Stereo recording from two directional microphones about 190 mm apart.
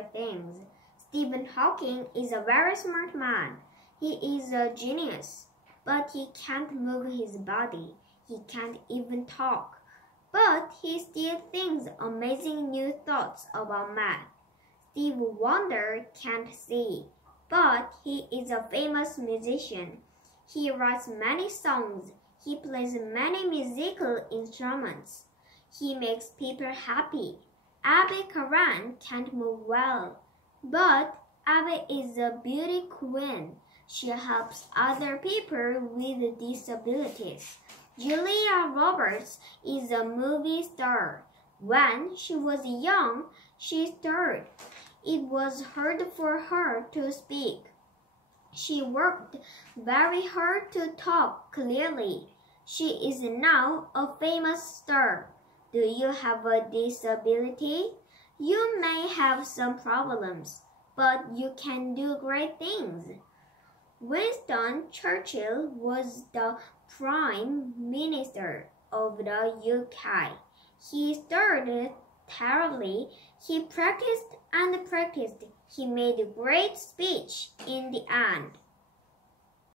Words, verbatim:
things. Stephen Hawking is a very smart man. He is a genius, but he can't move his body. He can't even talk. But he still thinks amazing new thoughts about math. Steve Wonder can't see, but he is a famous musician. He writes many songs. He plays many musical instruments. He makes people happy. Abby Karan can't move well, but Abby is a beauty queen. She helps other people with disabilities. Julia Roberts is a movie star. When she was young, she starred. It was hard for her to speak. She worked very hard to talk clearly. She is now a famous star. Do you have a disability? You may have some problems, but you can do great things. Winston Churchill was the Prime Minister of the U K. He started terribly. He practiced and practiced. He made a great speech in the end.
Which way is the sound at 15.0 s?
20° left (ahead or behind).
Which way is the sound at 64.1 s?
20° left (ahead or behind).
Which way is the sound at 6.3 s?
20° left (ahead or behind).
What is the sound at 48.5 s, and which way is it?
A child's voice, 20° left (ahead or behind).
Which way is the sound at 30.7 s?
20° left (ahead or behind).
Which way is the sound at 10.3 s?
20° left (ahead or behind).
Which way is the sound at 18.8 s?
20° left (ahead or behind).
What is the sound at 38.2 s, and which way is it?
A child's voice, 20° left (ahead or behind).